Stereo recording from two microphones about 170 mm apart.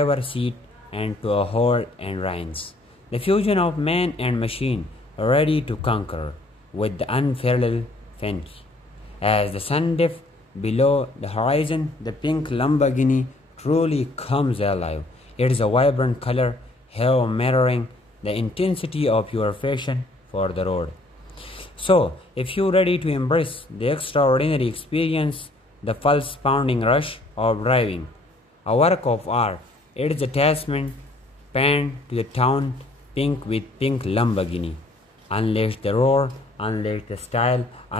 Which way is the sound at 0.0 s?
35° left (ahead or behind).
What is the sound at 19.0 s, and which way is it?
Speech, 35° left (ahead or behind).